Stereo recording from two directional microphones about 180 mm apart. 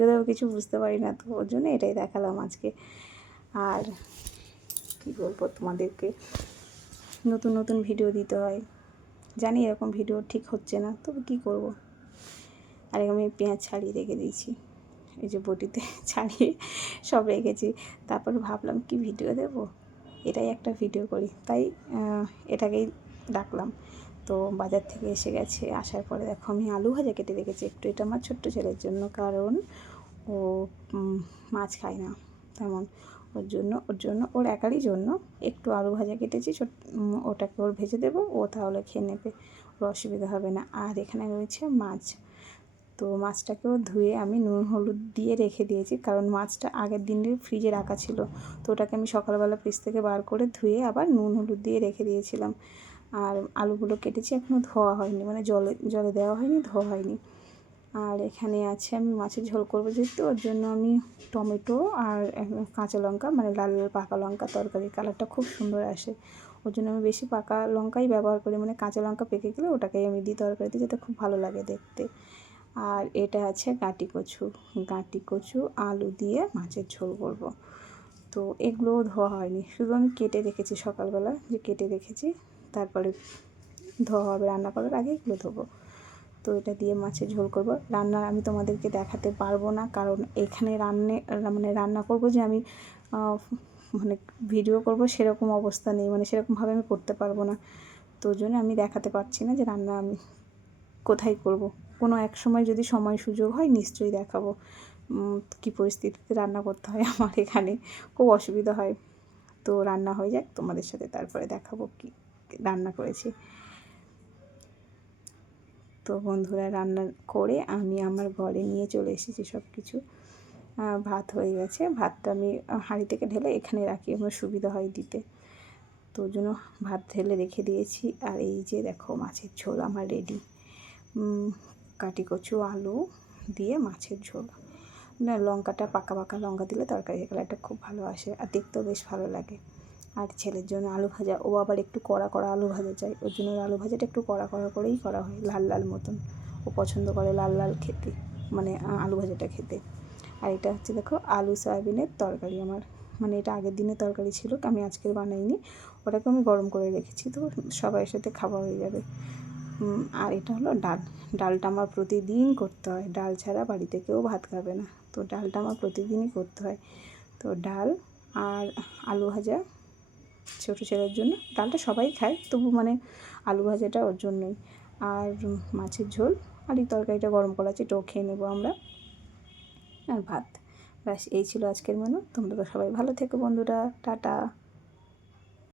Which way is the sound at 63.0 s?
10° left (ahead or behind).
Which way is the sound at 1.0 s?
15° left (ahead or behind).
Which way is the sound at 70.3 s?
15° left (ahead or behind).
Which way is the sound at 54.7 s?
5° left (ahead or behind).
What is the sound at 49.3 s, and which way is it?
Speech, 15° left (ahead or behind).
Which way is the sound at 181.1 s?
10° right (ahead or behind).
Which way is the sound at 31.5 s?
10° left (ahead or behind).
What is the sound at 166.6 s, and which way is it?
A woman's voice, 5° right (ahead or behind).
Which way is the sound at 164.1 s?
15° left (ahead or behind).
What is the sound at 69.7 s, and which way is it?
Speech, 5° right (ahead or behind).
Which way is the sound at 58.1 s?
5° right (ahead or behind).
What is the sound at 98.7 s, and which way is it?
Speech, 5° right (ahead or behind).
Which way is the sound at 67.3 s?
15° left (ahead or behind).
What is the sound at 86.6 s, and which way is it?
A woman's voice, 10° right (ahead or behind).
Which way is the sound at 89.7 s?
15° left (ahead or behind).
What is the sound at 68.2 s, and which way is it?
Speech, 10° left (ahead or behind).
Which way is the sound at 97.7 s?
Centre (ahead or behind).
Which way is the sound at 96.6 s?
5° left (ahead or behind).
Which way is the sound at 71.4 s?
5° right (ahead or behind).